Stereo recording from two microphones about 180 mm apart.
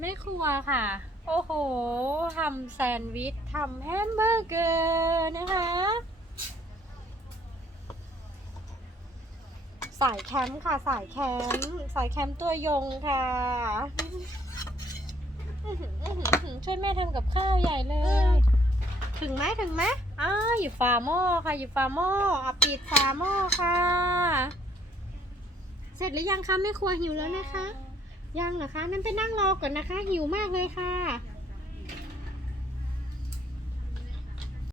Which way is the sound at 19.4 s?
5° right (ahead or behind).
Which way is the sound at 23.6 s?
10° right (ahead or behind).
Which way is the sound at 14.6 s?
20° left (ahead or behind).